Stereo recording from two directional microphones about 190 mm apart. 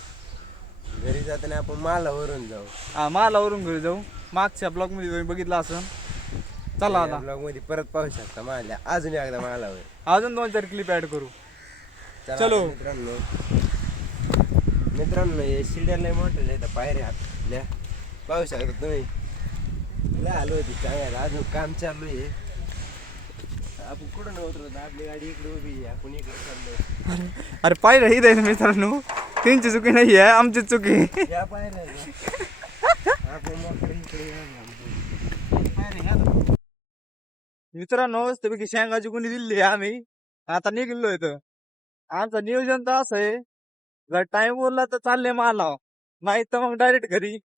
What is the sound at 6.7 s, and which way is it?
Speech, centre (ahead or behind).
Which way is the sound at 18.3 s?
Centre (ahead or behind).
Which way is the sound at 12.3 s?
30° right (ahead or behind).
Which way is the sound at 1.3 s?
5° right (ahead or behind).